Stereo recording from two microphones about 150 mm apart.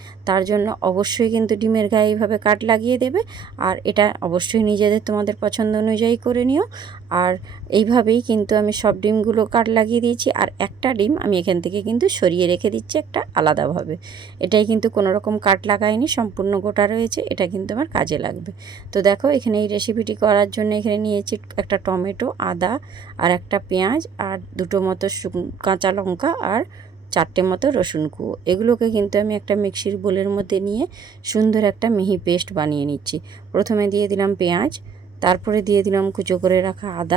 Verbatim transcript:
তার জন্য অবশ্যই কিন্তু ডিমের গায়ে এইভাবে কাট লাগিয়ে দেবে। আর এটা অবশ্যই নিজেদের তোমাদের পছন্দ অনুযায়ী করে নিও। আর এইভাবেই কিন্তু আমি সব ডিমগুলো কাট লাগিয়ে দিয়েছি। আর একটা ডিম আমি এখান থেকে কিন্তু সরিয়ে রেখে দিচ্ছি একটা আলাদাভাবে। এটাই কিন্তু কোনো রকম কাট লাগাইনি, সম্পূর্ণ গোটা রয়েছে, এটা কিন্তু আমার কাজে লাগবে। তো দেখো এখানে এই রেসিপিটি করার জন্য এখানে নিয়েছি একটা টমেটো, আদা আর একটা পেঁয়াজ আর দুটো মতো কাঁচা লঙ্কা আর চারটে মতো রসুন কুয়ো। এগুলোকে কিন্তু আমি একটা মিক্সির বোলের মধ্যে নিয়ে সুন্দর একটা মিহি পেস্ট বানিয়ে নিচ্ছি। প্রথমে দিয়ে দিলাম পেঁয়াজ, তারপরে দিয়ে দিলাম কুচো করে রাখা আদা,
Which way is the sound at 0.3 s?
25° right (ahead or behind).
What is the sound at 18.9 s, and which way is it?
A woman's voice, 25° right (ahead or behind).